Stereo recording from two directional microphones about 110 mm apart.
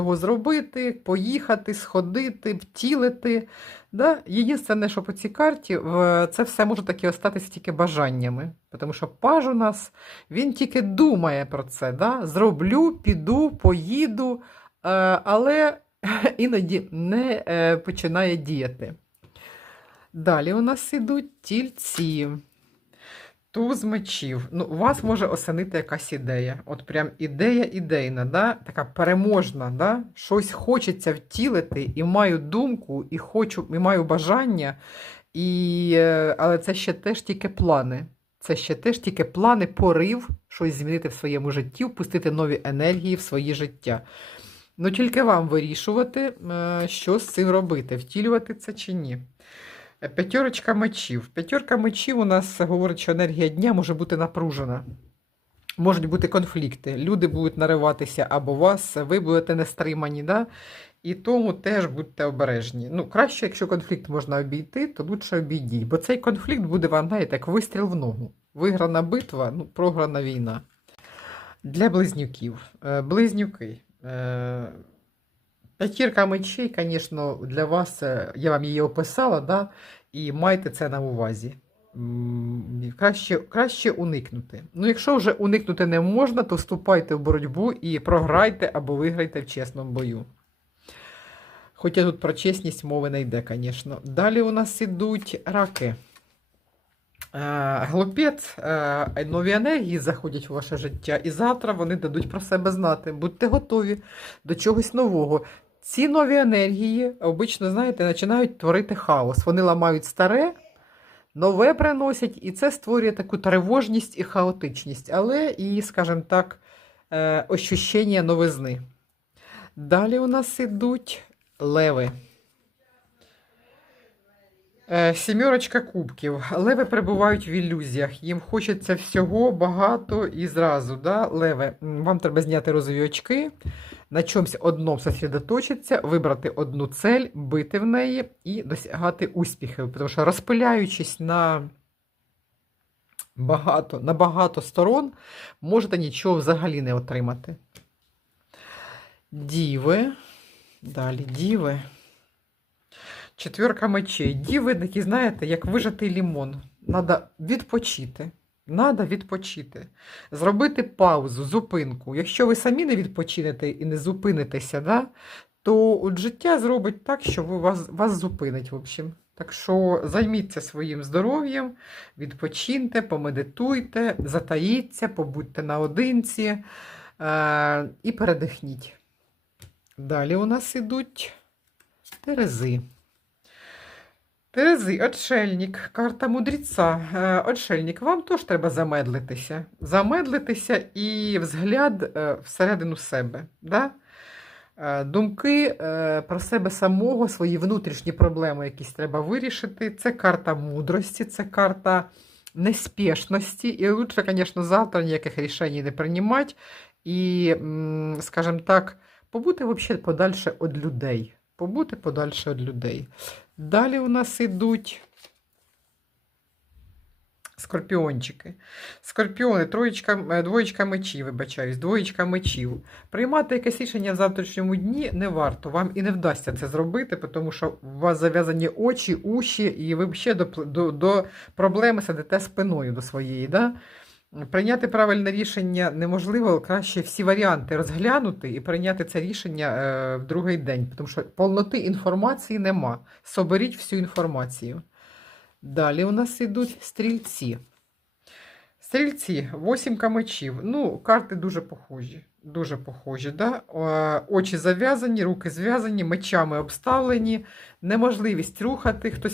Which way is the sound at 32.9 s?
25° right (ahead or behind).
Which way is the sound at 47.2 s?
65° left (ahead or behind).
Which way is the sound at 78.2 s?
5° right (ahead or behind).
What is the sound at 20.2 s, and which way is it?
Speech, 30° left (ahead or behind).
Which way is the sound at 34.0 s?
40° left (ahead or behind).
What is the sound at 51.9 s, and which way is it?
Speech, 50° left (ahead or behind).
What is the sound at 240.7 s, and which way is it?
Speech, 25° right (ahead or behind).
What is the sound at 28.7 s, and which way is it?
Speech, 20° left (ahead or behind).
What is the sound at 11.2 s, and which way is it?
Speech, centre (ahead or behind).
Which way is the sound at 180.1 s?
65° left (ahead or behind).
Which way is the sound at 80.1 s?
20° left (ahead or behind).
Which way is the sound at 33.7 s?
20° left (ahead or behind).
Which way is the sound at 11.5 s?
15° right (ahead or behind).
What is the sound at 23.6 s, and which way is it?
Speech, centre (ahead or behind).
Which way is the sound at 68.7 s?
35° left (ahead or behind).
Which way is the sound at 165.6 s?
30° left (ahead or behind).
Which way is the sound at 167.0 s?
30° left (ahead or behind).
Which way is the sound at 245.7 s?
55° left (ahead or behind).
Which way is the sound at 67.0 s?
5° right (ahead or behind).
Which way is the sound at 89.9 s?
45° left (ahead or behind).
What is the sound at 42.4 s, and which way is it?
Speech, 25° left (ahead or behind).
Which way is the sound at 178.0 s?
30° right (ahead or behind).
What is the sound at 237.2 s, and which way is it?
Speech, 10° left (ahead or behind).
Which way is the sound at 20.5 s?
55° left (ahead or behind).